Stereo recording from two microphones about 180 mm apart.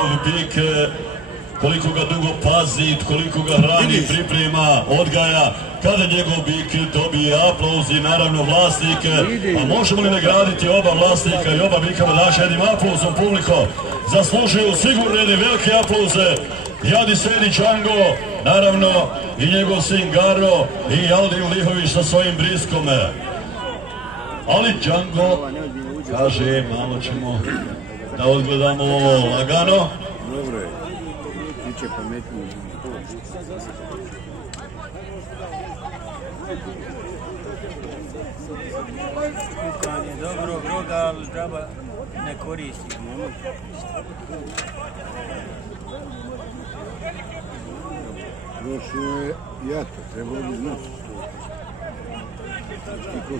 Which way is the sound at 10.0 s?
50° right (ahead or behind).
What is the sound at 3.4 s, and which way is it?
A man's voice, 45° right (ahead or behind).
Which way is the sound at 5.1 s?
50° right (ahead or behind).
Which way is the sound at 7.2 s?
50° right (ahead or behind).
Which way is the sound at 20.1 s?
45° right (ahead or behind).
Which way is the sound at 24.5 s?
45° right (ahead or behind).